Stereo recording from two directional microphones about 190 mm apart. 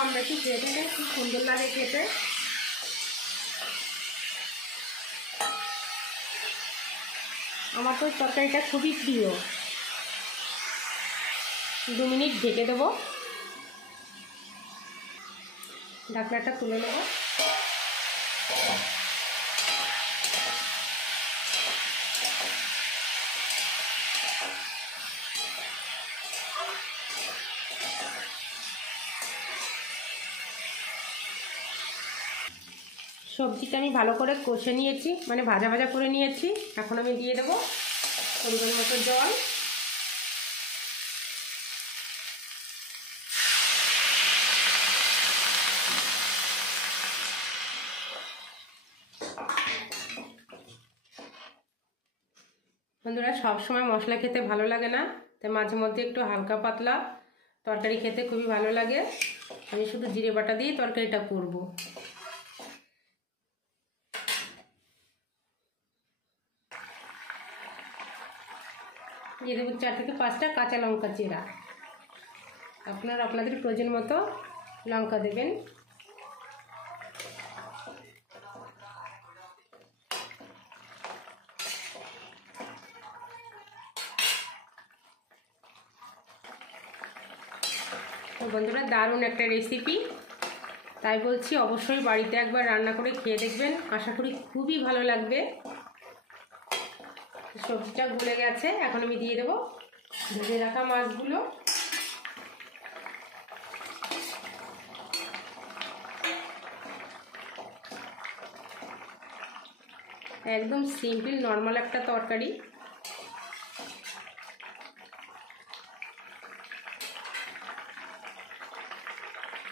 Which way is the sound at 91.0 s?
60° left (ahead or behind).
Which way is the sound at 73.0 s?
55° left (ahead or behind).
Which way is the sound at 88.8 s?
60° left (ahead or behind).